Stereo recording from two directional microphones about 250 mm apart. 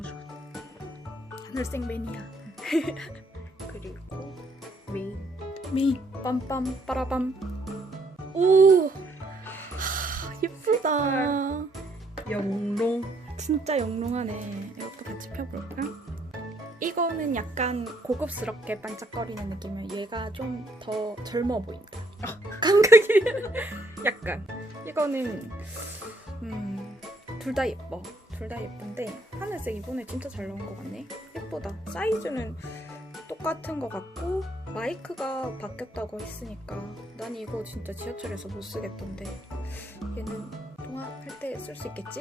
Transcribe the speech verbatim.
하늘색 매니아. 그리고 메인. 메인. 빰빰 빠라밤. 오! 하, 예쁘다. 영롱. 진짜 영롱하네. 이것도 같이 펴볼까? 이거는 약간 고급스럽게 반짝거리는 느낌이면 얘가 좀 더 젊어 보인다. 아, 감각이 약간. 이거는 음, 둘 다 예뻐. 둘 다 예쁜데 하늘색 이번에 진짜 잘 나온 것 같네. 예쁘다. 사이즈는 똑같은 것 같고 마이크가 바뀌었다고 했으니까 난 이거 진짜 지하철에서 못 쓰겠던데 얘는 통화할 때 쓸 수 있겠지?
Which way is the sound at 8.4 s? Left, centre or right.
Right.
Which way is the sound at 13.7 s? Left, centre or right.
Right.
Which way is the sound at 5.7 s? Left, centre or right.
Left.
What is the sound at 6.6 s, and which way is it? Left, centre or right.
Speech, centre.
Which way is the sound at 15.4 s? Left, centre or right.
Right.